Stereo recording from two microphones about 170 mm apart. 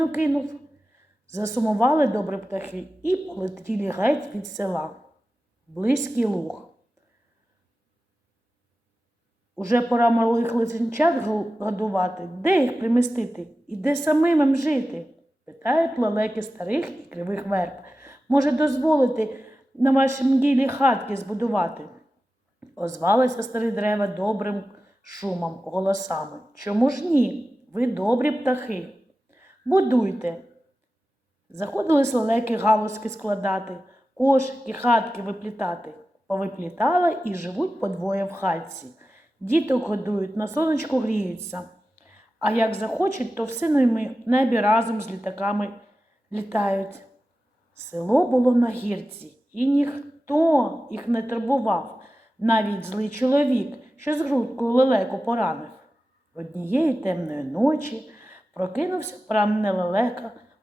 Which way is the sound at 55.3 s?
10° right (ahead or behind).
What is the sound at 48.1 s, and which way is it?
A woman's voice, 15° right (ahead or behind).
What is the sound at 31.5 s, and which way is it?
Speech, 15° right (ahead or behind).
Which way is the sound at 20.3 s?
10° right (ahead or behind).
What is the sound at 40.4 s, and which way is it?
A woman's voice, 15° right (ahead or behind).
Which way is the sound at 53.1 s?
15° right (ahead or behind).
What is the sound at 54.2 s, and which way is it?
A woman's voice, centre (ahead or behind).